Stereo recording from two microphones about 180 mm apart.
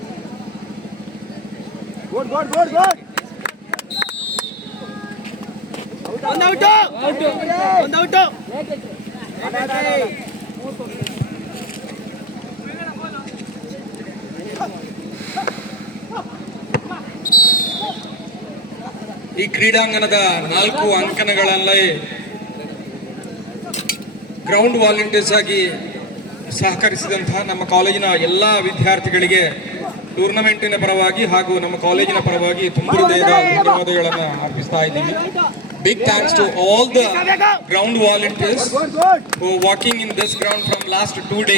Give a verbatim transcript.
Good, good, good, good. One out. Out. One out. ಈ ಕ್ರೀಡಾಂಗಣದ ನಾಲ್ಕು ಅಂಕಣಗಳಲ್ಲಿ ಗ್ರೌಂಡ್ ವಾಲಂಟಿಯರ್ಸ್ ಆಗಿ ಸಹಕರಿಸಿದಂತಹ ನಮ್ಮ ಕಾಲೇಜಿನ ಎಲ್ಲ ವಿದ್ಯಾರ್ಥಿಗಳಿಗೆ ಟೂರ್ನಮೆಂಟಿನ ಪರವಾಗಿ ಹಾಗೂ ನಮ್ಮ ಕಾಲೇಜಿನ ಪರವಾಗಿ ತುಂಬ ಹೃದಯದ ಧನ್ಯವಾದಗಳನ್ನು ಅರ್ಪಿಸ್ತಾ ಇದ್ದೀವಿ. Big thanks to all the ground volunteers who are working in this ground from last two days.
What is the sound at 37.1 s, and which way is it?
A man's voice, 65° left (ahead or behind).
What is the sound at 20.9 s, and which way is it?
A man's voice, 65° left (ahead or behind).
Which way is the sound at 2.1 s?
10° right (ahead or behind).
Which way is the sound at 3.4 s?
70° left (ahead or behind).